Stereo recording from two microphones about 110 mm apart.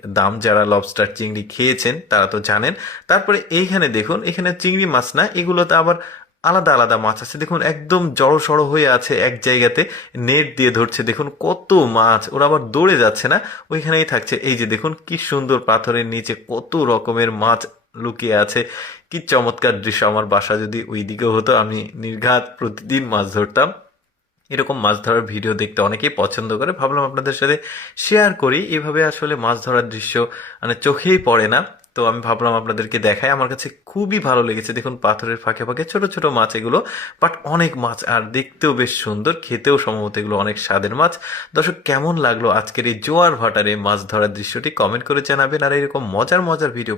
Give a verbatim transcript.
দাম। যারা লবস্টার চিংড়ি খেয়েছেন তারা তো জানেন। তারপরে এইখানে দেখুন, এখানে চিংড়ি মাছ না, এগুলোতে আবার আলাদা আলাদা মাছ আছে। দেখুন একদম জড়ো সড়ো হয়ে আছে এক জায়গাতে, নেট দিয়ে ধরছে। দেখুন কত মাছ, ওরা আবার দৌড়ে যাচ্ছে না, ওইখানেই থাকছে। এই যে দেখুন কি সুন্দর পাথরের নিচে কত রকমের মাছ লুকিয়ে আছে। কি চমৎকার দৃশ্য। আমার বাসা যদি ওই দিকে হতো, আমি নির্ঘাত প্রতিদিন মাছ ধরতাম। এরকম মাছ ধরার ভিডিও দেখতে অনেকেই পছন্দ করে, ভাবলাম আপনাদের সাথে শেয়ার করি। এভাবে আসলে মাছ ধরার দৃশ্য মানে চোখেই পড়ে না, তো আমি ভাবলাম আপনাদেরকে দেখাই। আমার কাছে খুবই ভালো লেগেছে। দেখুন পাথরের ফাঁকে ফাঁকে ছোট ছোট মাছ এগুলো, বাট অনেক মাছ, আর দেখতেও বেশ সুন্দর, খেতেও সম্ভবত এগুলো অনেক স্বাদের মাছ। দর্শক কেমন লাগলো আজকের এই জোয়ার ভাটারে মাছ ধরার দৃশ্যটি কমেন্ট করে জানাবেন। আর এরকম মজার মজার ভিডিও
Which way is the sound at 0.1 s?
25° left (ahead or behind).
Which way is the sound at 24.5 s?
20° left (ahead or behind).